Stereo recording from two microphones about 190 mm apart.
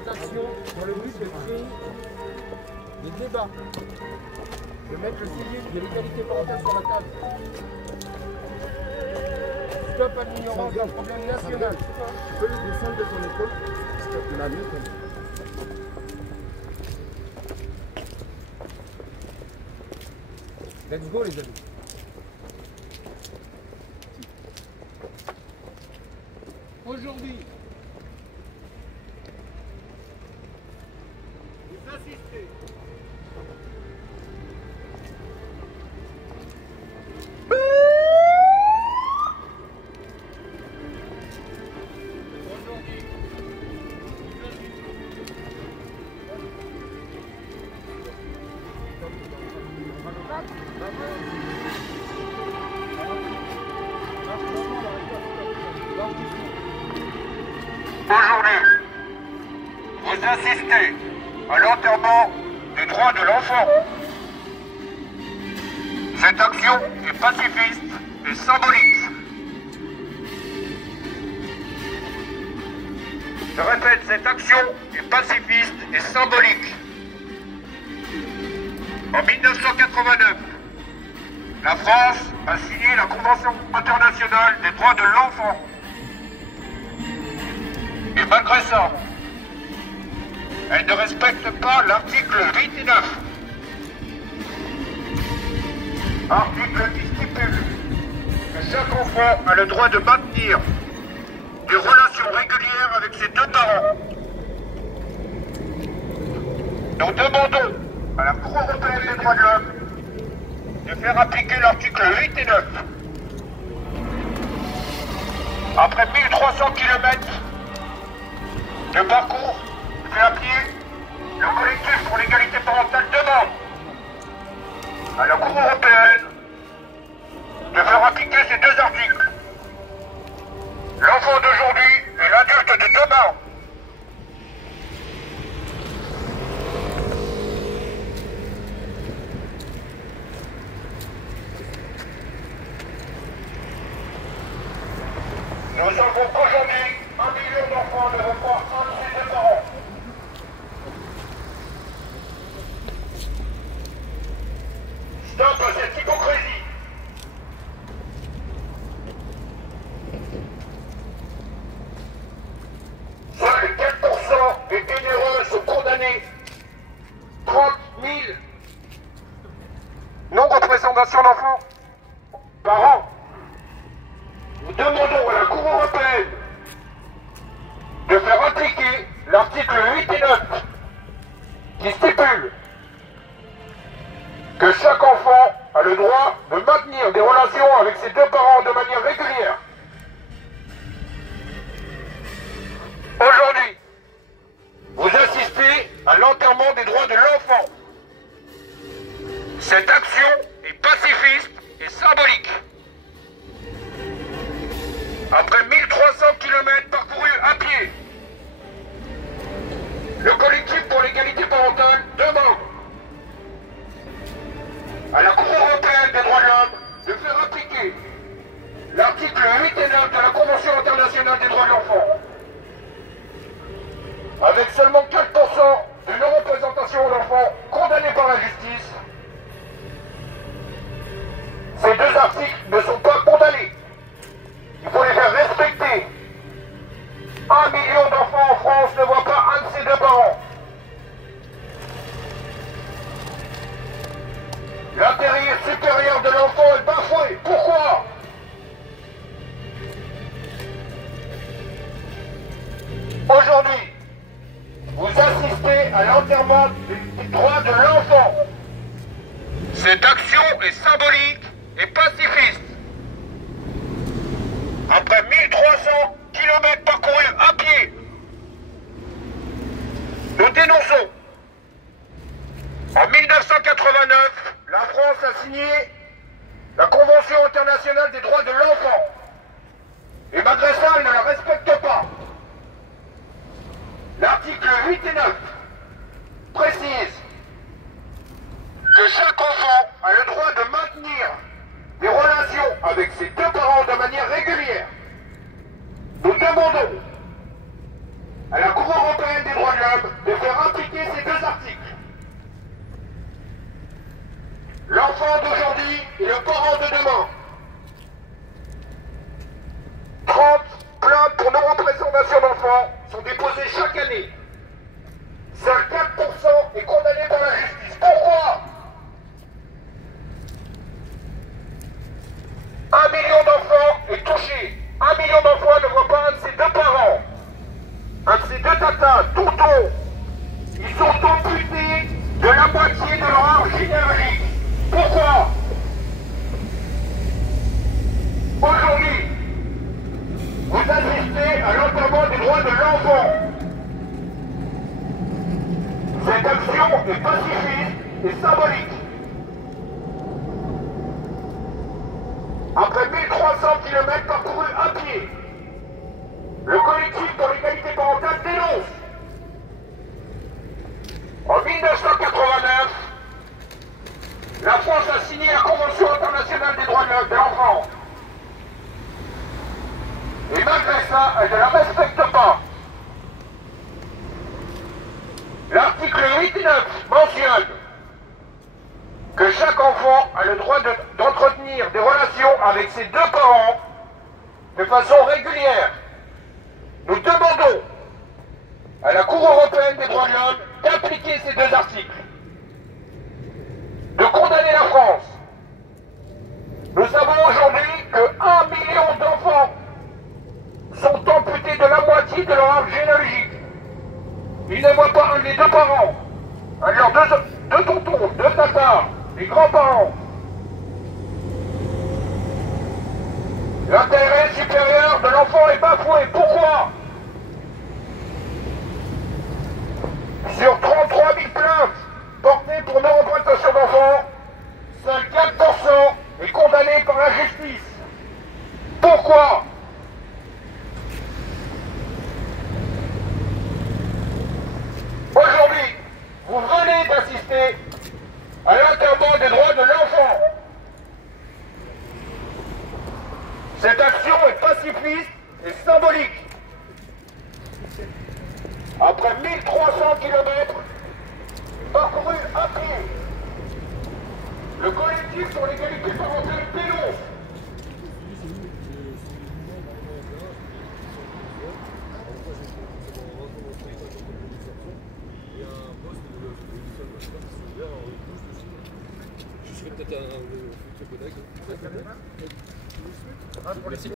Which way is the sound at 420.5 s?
15° right (ahead or behind).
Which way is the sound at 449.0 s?
45° right (ahead or behind).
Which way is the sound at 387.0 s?
15° right (ahead or behind).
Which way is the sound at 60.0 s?
Centre (ahead or behind).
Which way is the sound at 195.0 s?
35° right (ahead or behind).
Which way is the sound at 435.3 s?
15° right (ahead or behind).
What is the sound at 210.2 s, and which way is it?
Music, 55° right (ahead or behind).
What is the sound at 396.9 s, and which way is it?
A man's voice, 20° right (ahead or behind).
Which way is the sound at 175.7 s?
5° left (ahead or behind).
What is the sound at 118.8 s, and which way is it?
Music, 5° left (ahead or behind).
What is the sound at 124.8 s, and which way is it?
Music, centre (ahead or behind).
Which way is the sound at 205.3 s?
75° right (ahead or behind).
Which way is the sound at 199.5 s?
70° right (ahead or behind).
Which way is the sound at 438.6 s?
65° right (ahead or behind).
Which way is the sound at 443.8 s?
55° right (ahead or behind).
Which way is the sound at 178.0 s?
Centre (ahead or behind).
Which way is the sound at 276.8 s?
75° right (ahead or behind).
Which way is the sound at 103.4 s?
Centre (ahead or behind).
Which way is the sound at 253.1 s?
30° right (ahead or behind).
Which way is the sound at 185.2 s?
15° left (ahead or behind).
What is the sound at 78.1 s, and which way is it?
Music, centre (ahead or behind).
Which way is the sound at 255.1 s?
35° right (ahead or behind).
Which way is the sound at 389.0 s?
15° right (ahead or behind).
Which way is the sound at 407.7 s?
5° left (ahead or behind).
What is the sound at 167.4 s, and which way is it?
Music, 20° right (ahead or behind).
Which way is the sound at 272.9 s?
65° right (ahead or behind).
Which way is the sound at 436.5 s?
30° right (ahead or behind).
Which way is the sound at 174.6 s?
5° left (ahead or behind).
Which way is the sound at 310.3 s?
15° right (ahead or behind).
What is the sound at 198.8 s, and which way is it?
Music, 15° left (ahead or behind).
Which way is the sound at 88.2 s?
5° left (ahead or behind).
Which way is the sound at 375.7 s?
10° right (ahead or behind).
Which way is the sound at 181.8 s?
15° left (ahead or behind).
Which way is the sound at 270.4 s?
55° right (ahead or behind).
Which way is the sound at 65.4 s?
Centre (ahead or behind).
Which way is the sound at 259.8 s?
75° right (ahead or behind).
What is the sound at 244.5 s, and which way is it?
Music, 15° right (ahead or behind).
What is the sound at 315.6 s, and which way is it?
Music, 20° right (ahead or behind).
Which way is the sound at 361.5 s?
10° right (ahead or behind).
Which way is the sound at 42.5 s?
5° left (ahead or behind).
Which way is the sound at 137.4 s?
30° right (ahead or behind).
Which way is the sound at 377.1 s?
5° right (ahead or behind).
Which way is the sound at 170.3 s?
20° right (ahead or behind).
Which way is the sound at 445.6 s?
70° right (ahead or behind).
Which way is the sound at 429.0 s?
Centre (ahead or behind).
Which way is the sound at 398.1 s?
25° right (ahead or behind).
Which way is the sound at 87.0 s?
10° right (ahead or behind).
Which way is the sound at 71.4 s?
Centre (ahead or behind).